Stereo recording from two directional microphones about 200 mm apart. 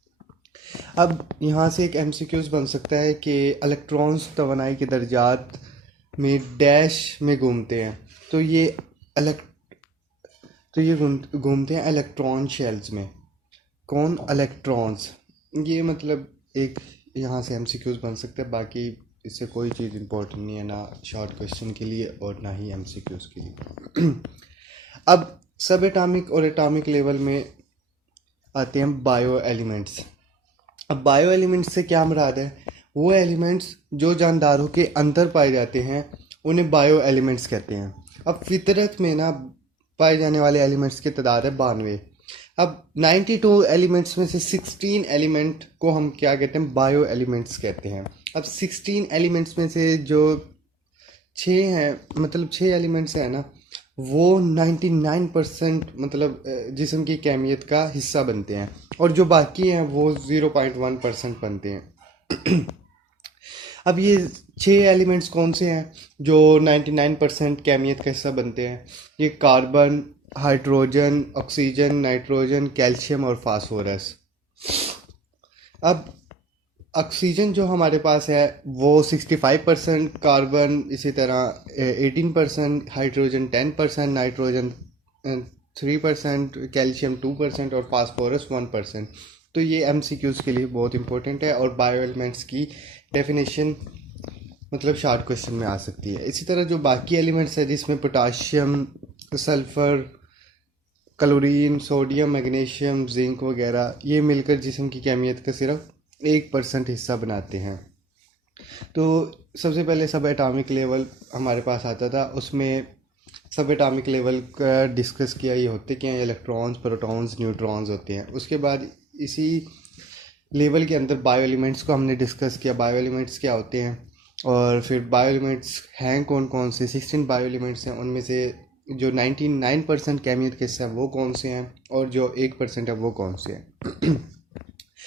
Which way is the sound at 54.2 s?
20° right (ahead or behind).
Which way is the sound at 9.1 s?
20° right (ahead or behind).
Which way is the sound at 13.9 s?
15° right (ahead or behind).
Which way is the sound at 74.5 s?
30° right (ahead or behind).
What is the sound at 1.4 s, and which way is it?
Speech, 15° right (ahead or behind).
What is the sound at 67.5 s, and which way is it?
Speech, 25° right (ahead or behind).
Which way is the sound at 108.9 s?
20° right (ahead or behind).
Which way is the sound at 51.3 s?
25° right (ahead or behind).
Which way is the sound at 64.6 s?
20° right (ahead or behind).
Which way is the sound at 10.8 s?
15° right (ahead or behind).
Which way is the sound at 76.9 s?
25° right (ahead or behind).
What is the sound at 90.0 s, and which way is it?
Speech, 15° right (ahead or behind).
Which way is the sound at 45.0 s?
25° right (ahead or behind).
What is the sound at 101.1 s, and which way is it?
Speech, 15° right (ahead or behind).